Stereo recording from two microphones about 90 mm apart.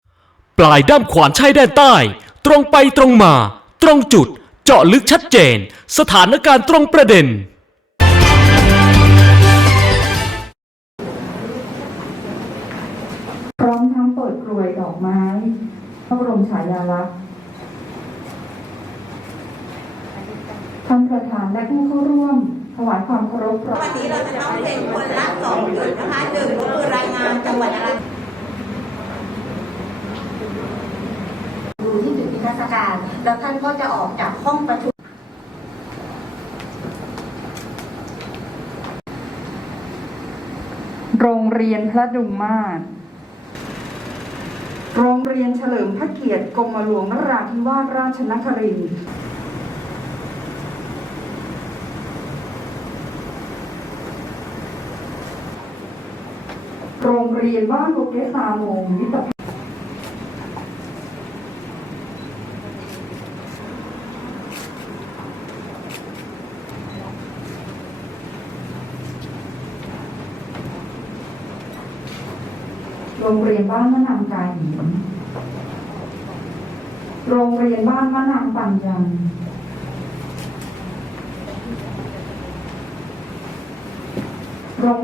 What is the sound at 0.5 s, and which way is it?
Speech, centre (ahead or behind).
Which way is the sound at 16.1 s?
30° left (ahead or behind).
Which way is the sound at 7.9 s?
Centre (ahead or behind).